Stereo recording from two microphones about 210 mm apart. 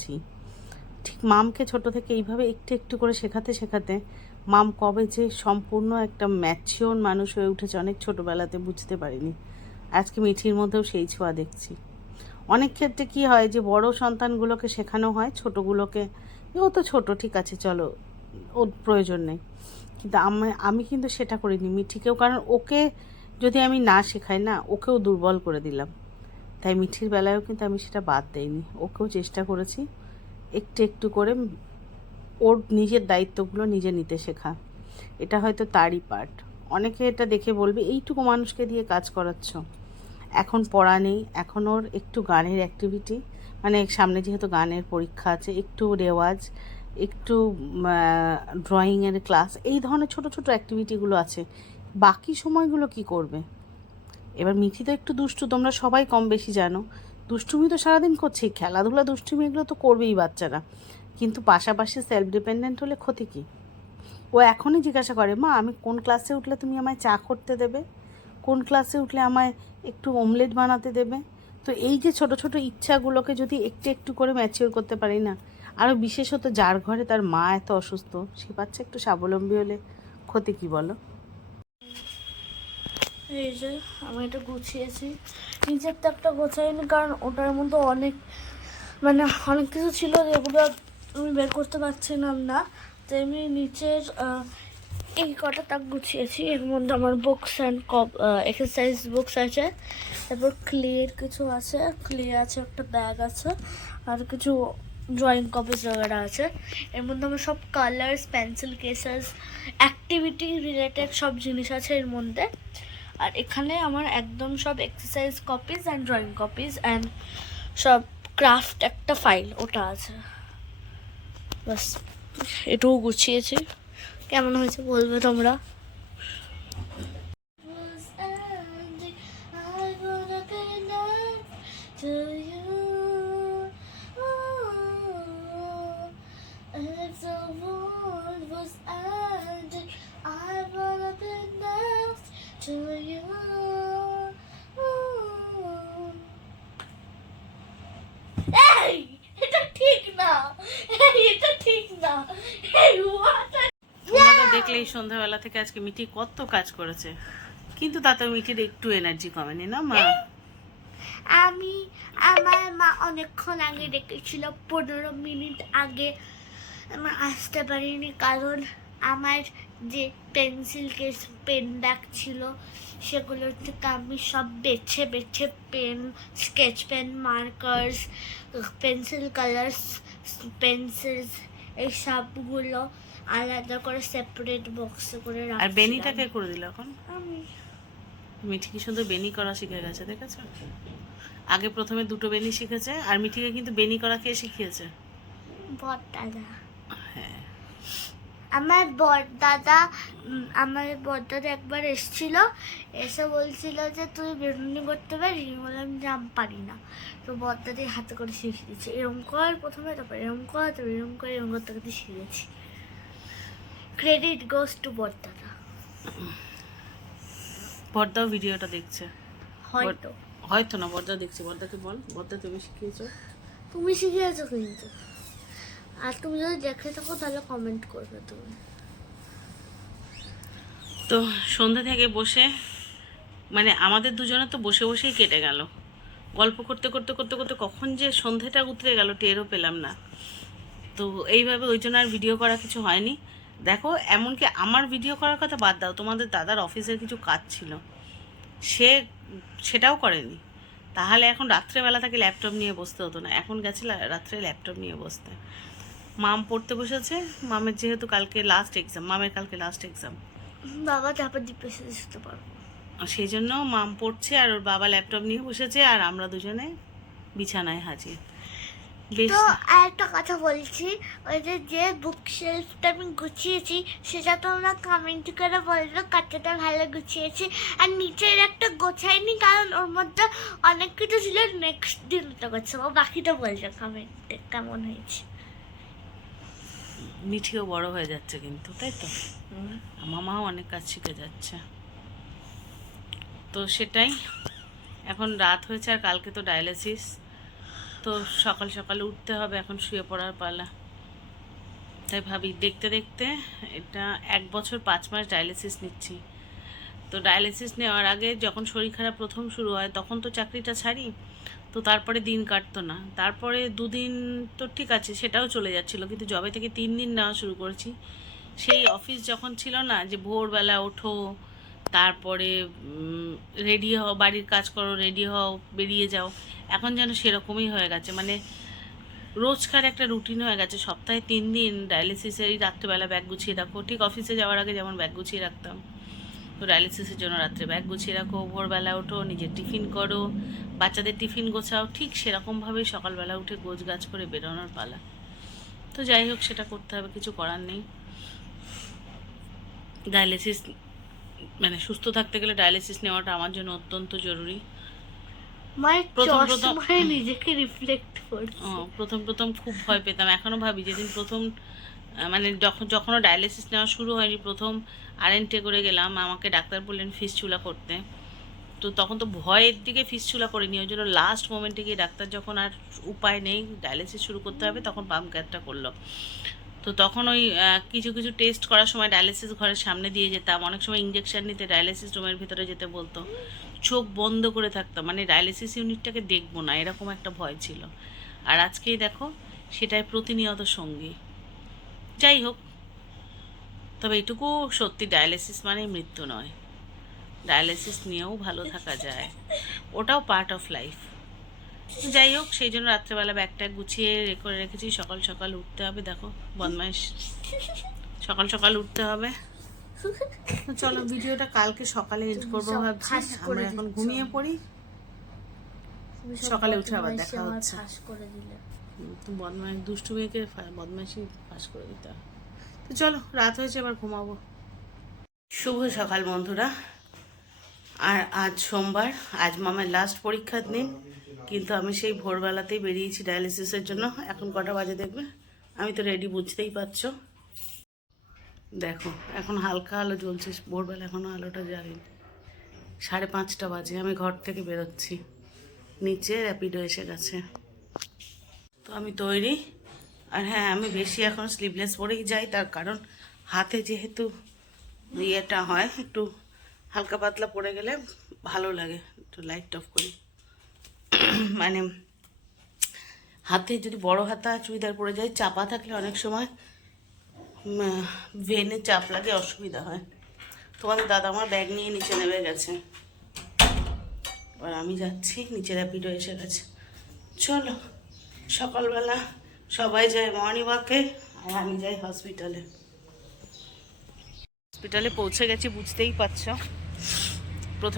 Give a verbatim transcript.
করছি। ঠিক মামকে ছোট থেকে এইভাবে একটু একটু করে শেখাতে শেখাতে মাম কবে যে সম্পূর্ণ একটা ম্যাচিওর মানুষ হয়ে উঠেছে অনেক ছোটোবেলাতে বুঝতে পারিনি। আজকে মিঠির মধ্যেও সেই ছোঁয়া দেখছি। অনেক ক্ষেত্রে কি হয় যে বড় সন্তানগুলোকে শেখানো হয় ছোটোগুলোকে, ও তো ছোটো, ঠিক আছে চলো ওর প্রয়োজন নেই, কিন্তু আমি আমি কিন্তু সেটা করিনি মিঠিকেও, কারণ ওকে যদি আমি না শেখাই না ওকেও দুর্বল করে দিলাম। তাই মিঠির বেলায়ও কিন্তু আমি সেটা বাদ দেইনি, ওকেও চেষ্টা করেছি একটু একটু করে ওর নিজের দায়িত্বগুলো নিজে নিতে শেখা। এটা হয়তো তারই পার্ট। অনেকে এটা দেখে বলবে এইটুকু মানুষকে দিয়ে কাজ করাচ্ছ, এখন পড়া নেই, এখন ওর একটু গানের অ্যাক্টিভিটি, মানে সামনে যেহেতু গানের পরীক্ষা আছে, একটু রেওয়াজ, একটু ড্রয়িংয়ের ক্লাস, এই ধরনের ছোট ছোট অ্যাক্টিভিটিগুলো আছে, বাকি সময়গুলো কি করবে? এবার মিঠি তো একটু দুষ্টু, তোমরা সবাই কম বেশি জানো, দুষ্টুমি তো সারাদিন করছেই, খেলাধুলা দুষ্টুমি এগুলো তো করবেই বাচ্চারা, কিন্তু পাশাপাশি সেলফ ডিপেন্ডেন্ট হলে ক্ষতি কী? ও এখনই জিজ্ঞাসা করে, মা আমি কোন ক্লাসে উঠলে তুমি আমায় চা করতে দেবে, কোন ক্লাসে উঠলে আমায় একটু অমলেট বানাতে দেবে। তো এই যে ছোট ছোট ইচ্ছাগুলোকে যদি একটু একটু করে ম্যাচিওর করতে পারি না, আরও বিশেষত যার ঘরে তার মা এত অসুস্থ, সে বাচ্চা একটু স্বাবলম্বী হলে ক্ষতি কী বলো? এই যে আমি এটা গুছিয়েছি, নিজের তো একটা গোছাইনি, কারণ ওটার মধ্যে অনেক মানে অনেক কিছু ছিল যেগুলো আমি বের করতে পারছিলাম না, তো আমি নিচের এই কটা তাক গুছিয়েছি। এর মধ্যে আমার books and COP exercise books আছে, তারপর ক্লের কিছু আছে, ক্লে আছে, একটা ব্যাগ আছে, আর কিছু ড্রয়িং কপিস वगैरह আছে। এর মধ্যে আমার সব colours, pencil cases, activity related সব জিনিস আছে এর মধ্যে। আর এখানে আমার একদম সব exercise copies and drawing copies and সব ক্রাফট একটা ফাইল ওটা আছে। বাস এটুকু গুছিয়েছি, কেমন হয়েছে বলবে তোমরা। দেখলেই সন্ধ্যাবেলা থেকে আজকে মিঠি কত কাজ করেছে, কিন্তু তাতে মিঠির একটু এনার্জি কমেনি না মা? আমি আমার মা অনেকক্ষণ আগে ডেকেছিল, পনেরো মিনিট আগে আমি আসতে পারিনি, কারণ আমার যে পেন্সিল কেস, পেন ব্যাগ ছিল সেগুলোর থেকে আমি সব বেছে বেছে pen, sketch pen, markers, pencil colours, pencils এই সবগুলো আলাদা করে সেপারেট বক্সে করে রাখছি। আর বেনিটাকে করে দিল এখন আমি। মিঠি কি সুন্দর বেনি করা শিখে গেছে, দেখেছো? আগে প্রথমে দুটো বেনি শিখেছে, আর মিঠিকে কিন্তু বেনি করা কে শিখিয়েছে? বড়দাদা। হ্যাঁ, আমার বড়দাদা আমার বড়দাদা একবার এসেছিল, এসে বলছিল যে তুই বেনুনি করতে পারিস, বললাম যে আমি পারি না, তো বড়দাদি হাতে করে শিখিয়ে দিচ্ছে, এরকম কর প্রথমে, তারপর এরকম কর, তারপর এরকম করে এরকম করতে করতে শিখেছি। Credit goes to বড়দাদা। বড়দাও ভিডিওটা দেখছে হয়তো, হয়তো না, বড়দা দেখছে। বড়দাকে বল, বড়দা তুমি শিখিয়েছো? তুমি শিখিয়েছো কিন্তু, আর তুমি যদি দেখে থাকো তাহলে কমেন্ট করবে তুমি। তো সন্ধ্যা থেকে বসে মানে আমাদের দুজনে তো বসে বসেই কেটে গেল, গল্প করতে করতে করতে করতে কখন যে সন্ধ্যাটা উতরে গেল টেরও পেলাম না। তো এইভাবে ওই জন্য আর ভিডিও করা কিছু হয়নি। দেখো, এমনকি আমার ভিডিও করার কথা বাদ দাও, তোমাদের দাদার অফিসের কিছু কাজ ছিল, সে সেটাও করেনি। তাহলে এখন রাত্রেবেলা তাকে ল্যাপটপ নিয়ে বসতে হতো না, এখন গেছে রাত্রে ল্যাপটপ নিয়ে বসতে। মাম পড়তে বসেছে, মামের যেহেতু কালকে লাস্ট এক্সাম, মামের কালকে লাস্ট এক্সাম, বাবা তারপর ডিপ্রেশনে শুতে পারবো, সেই জন্য মাম পড়ছে আর ওর বাবা ল্যাপটপ নিয়ে বসেছে, আর আমরা দুজনে বিছানায় হাজির। তো আর একটা কথা বলছি, ওই যে যে বুক শেলফটা আমি গুছিয়েছি সেটা তোমরা কমেন্ট করে বলবে কতটা ভালো গুছিয়েছি। আর নিচের একটা গোছাইনি কারণ ওর মধ্যে অনেক কিছু ছিল, নেক্সট দিন ওটা গোছাবো, বাকিটা বলবে কমেন্টে কেমন হয়েছে। মিঠিও বড় হয়ে যাচ্ছে কিন্তু, তাই তো মামাও অনেক কাজ শিখে যাচ্ছে। তো সেটাই, এখন রাত হয়েছে আর কালকে তো ডায়ালিসিস, তো সকাল সকালে উঠতে হবে, এখন শুয়ে পড়ার পালা। তাই ভাবি দেখতে দেখতে এটা এক বছর পাঁচ মাস ডায়ালিসিস নিচ্ছি। তো ডায়ালিসিস নেওয়ার আগে যখন শরীর খারাপ প্রথম শুরু হয় তখন তো চাকরিটা ছাড়ি, তো তারপরে দিন কাটতো না। তারপরে দুদিন তো ঠিক আছে সেটাও চলে যাচ্ছিলো, কিন্তু যবে থেকে তিন দিন নেওয়া শুরু করেছি, সেই অফিস যখন ছিল না যে ভোরবেলা ওঠো, তারপরে রেডি হও, বাড়ির কাজ করো, রেডি হও, বেরিয়ে যাও, এখন যেন সেরকমই হয়ে গেছে। মানে রোজকার একটা রুটিন হয়ে গেছে। সপ্তাহে তিন দিন ডায়ালিসিসে এই রাত্রেবেলা ব্যাগ গুছিয়ে রাখো, ঠিক অফিসে যাওয়ার আগে যেমন ব্যাগ গুছিয়ে রাখতাম, তো ডায়ালিসিসের জন্য রাত্রে ব্যাগ গুছিয়ে রাখো, ভোরবেলা ওঠো, নিজের টিফিন করো, বাচ্চাদের টিফিন গোছাও, ঠিক সেরকমভাবেই সকালবেলা উঠে গোছ গাছ করে বেরোনোর পালা। তো যাই হোক, সেটা করতে হবে, কিছু করার নেই। ডায়ালিসিস মানে সুস্থ থাকতে গেলে ডায়ালিসিস নেওয়াটা আমার জন্য অত্যন্ত জরুরি। প্রথম প্রথম নিজেকে রিফ্লেক্ট করছি, প্রথম প্রথম খুব ভয় পেতাম, এখনো ভাবি যেদিন প্রথম মানে যখন যখনও ডায়ালিসিস নেওয়া শুরু হয়নি, প্রথম আরএনটে করে গেলাম, আমাকে ডাক্তার বললেন ফিস্চুলা করতে, তো তখন তো ভয়ের দিকে ফিস্চুলা করিনি, ওই জন্য লাস্ট মোমেন্টে গিয়ে ডাক্তার যখন আর উপায় নেই ডায়ালিসিস শুরু করতে হবে তখন পাম্প ক্যাটটা করলো। তো তখন ওই কিছু কিছু টেস্ট করার সময় ডায়ালিসিস ঘরের সামনে দিয়ে যেতাম, অনেক সময় ইঞ্জেকশন নিতে ডায়ালিসিস রুমের ভিতরে যেতে বলতো, চোখ বন্ধ করে থাকতাম, মানে ডায়ালিসিস ইউনিটটাকে দেখবো না, এরকম একটা ভয় ছিল। আর আজকেই দেখো সেটাই প্রতিনিয়ত সঙ্গী। যাই হোক, তবে এটুকু সত্যি, ডায়ালিসিস মানে মৃত্যু নয়, ডায়ালিসিস নিয়েও ভালো থাকা যায়, ওটাও পার্ট অফ লাইফ। যাই হোক, সেই জন্য রাত্রেবেলা ব্যাগটা গুছিয়ে করে রেখেছি, সকাল সকাল উঠতে হবে। দেখো বদমাইশ, সকাল সকাল উঠতে হবে। চলো ভিডিওটা কালকে সকালে এডিট করবো ভাবছি, আমরা এখন ঘুমিয়ে পড়ি, সকালে উঠে আবার দেখা হচ্ছে। তুমি বদমাইশ দুষ্টু মেয়েকে বদমাইশি ফাঁস করে দিতে হবে। তো চলো, রাত হয়েছে, এবার ঘুমাবো। শুভ সকাল বন্ধুরা। আর আজ সোমবার, আজ মামার লাস্ট পরীক্ষার দিন, কিন্তু আমি সেই ভোরবেলাতেই বেরিয়েছি ডায়ালিসিসের জন্য। এখন কটা বাজে দেখবে, আমি তো রেডি, বুঝতেই পারছো। দেখো এখন হালকা আলো জ্বলছে, ভোরবেলা এখনও আলোটা জ্বালিনি, সাড়ে পাঁচটা বাজে, আমি ঘর থেকে বেরোচ্ছি, নিচে র্যাপিডো এসে গেছে। তো আমি তৈরি, আর হ্যাঁ আমি বেশি এখন স্লিভলেস পরেই যাই, তার কারণ হাতে যেহেতু ইয়েটা হয়, একটু হালকা পাতলা পরে গেলে ভালো লাগে। একটু লাইট অফ করি, মানে হাতে যদি বড় হাতা চুড়িদার পরে যায়, চাপা থাকলে অনেক সময় ভেনে চাপ লাগে, অসুবিধা হয়। তোমাদের দাদা আমার ব্যাগ নিয়ে নিচে নেমে গেছে, এবার আমি যাচ্ছি, নিচে র্যাপিডো এসে গেছে। চলো, সকালবেলা সবাই যায় মর্নিং ওয়াকে, আর আমি যাই হসপিটালে। হসপিটালে পৌঁছে গেছি, বুঝতেই পারছো।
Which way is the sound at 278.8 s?
20° left (ahead or behind).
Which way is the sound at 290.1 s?
10° right (ahead or behind).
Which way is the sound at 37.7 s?
10° left (ahead or behind).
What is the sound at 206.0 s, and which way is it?
Speech, 30° left (ahead or behind).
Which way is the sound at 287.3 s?
15° right (ahead or behind).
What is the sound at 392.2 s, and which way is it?
A man's voice, 10° right (ahead or behind).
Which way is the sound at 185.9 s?
10° right (ahead or behind).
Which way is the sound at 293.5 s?
15° right (ahead or behind).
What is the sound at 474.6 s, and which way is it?
A woman's voice, 5° right (ahead or behind).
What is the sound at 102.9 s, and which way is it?
A woman's voice, 15° left (ahead or behind).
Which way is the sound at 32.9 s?
20° right (ahead or behind).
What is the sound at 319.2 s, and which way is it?
A woman's voice, 15° right (ahead or behind).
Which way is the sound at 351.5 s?
15° right (ahead or behind).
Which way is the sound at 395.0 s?
10° right (ahead or behind).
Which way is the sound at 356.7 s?
25° left (ahead or behind).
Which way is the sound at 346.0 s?
15° right (ahead or behind).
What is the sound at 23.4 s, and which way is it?
A woman's voice, 25° right (ahead or behind).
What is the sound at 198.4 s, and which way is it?
A woman's voice, 15° left (ahead or behind).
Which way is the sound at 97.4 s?
20° left (ahead or behind).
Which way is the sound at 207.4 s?
15° left (ahead or behind).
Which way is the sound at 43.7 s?
20° right (ahead or behind).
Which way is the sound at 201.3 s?
25° left (ahead or behind).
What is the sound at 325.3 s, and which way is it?
Speech, 10° right (ahead or behind).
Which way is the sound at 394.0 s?
10° right (ahead or behind).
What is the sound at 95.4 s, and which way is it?
A woman's voice, 10° right (ahead or behind).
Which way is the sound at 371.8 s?
10° right (ahead or behind).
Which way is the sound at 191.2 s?
15° right (ahead or behind).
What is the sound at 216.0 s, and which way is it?
Speech, 15° right (ahead or behind).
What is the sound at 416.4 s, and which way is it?
Speech, 15° right (ahead or behind).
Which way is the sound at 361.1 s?
10° right (ahead or behind).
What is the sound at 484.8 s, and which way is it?
A woman's voice, 10° right (ahead or behind).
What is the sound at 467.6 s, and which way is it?
A woman's voice, 5° right (ahead or behind).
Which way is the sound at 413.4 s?
15° right (ahead or behind).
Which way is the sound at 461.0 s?
10° right (ahead or behind).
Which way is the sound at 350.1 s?
15° right (ahead or behind).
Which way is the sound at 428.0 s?
5° right (ahead or behind).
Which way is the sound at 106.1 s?
Centre (ahead or behind).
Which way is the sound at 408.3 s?
10° right (ahead or behind).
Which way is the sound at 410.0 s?
10° left (ahead or behind).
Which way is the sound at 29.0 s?
5° left (ahead or behind).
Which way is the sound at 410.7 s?
15° right (ahead or behind).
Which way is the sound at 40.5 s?
25° right (ahead or behind).